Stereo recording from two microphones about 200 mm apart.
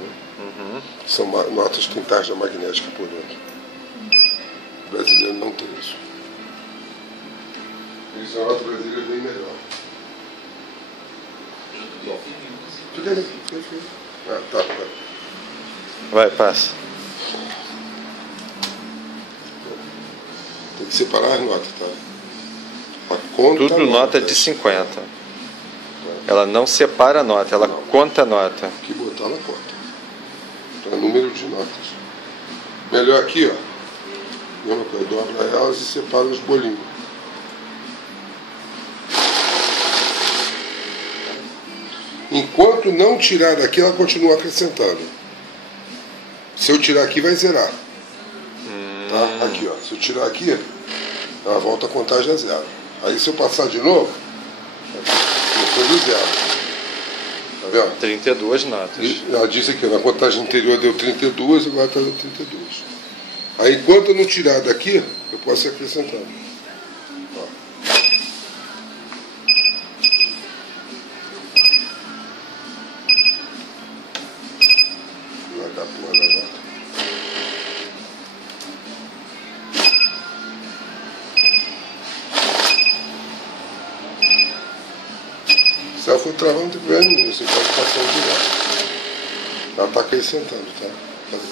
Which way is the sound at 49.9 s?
25° left (ahead or behind).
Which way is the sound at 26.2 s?
5° right (ahead or behind).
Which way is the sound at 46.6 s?
50° left (ahead or behind).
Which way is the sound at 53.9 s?
20° left (ahead or behind).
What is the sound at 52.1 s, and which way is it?
Speech, 35° left (ahead or behind).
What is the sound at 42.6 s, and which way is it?
Speech, 40° left (ahead or behind).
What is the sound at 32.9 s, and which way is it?
Speech, 30° left (ahead or behind).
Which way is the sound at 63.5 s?
60° left (ahead or behind).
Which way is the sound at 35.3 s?
25° left (ahead or behind).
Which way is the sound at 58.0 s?
Centre (ahead or behind).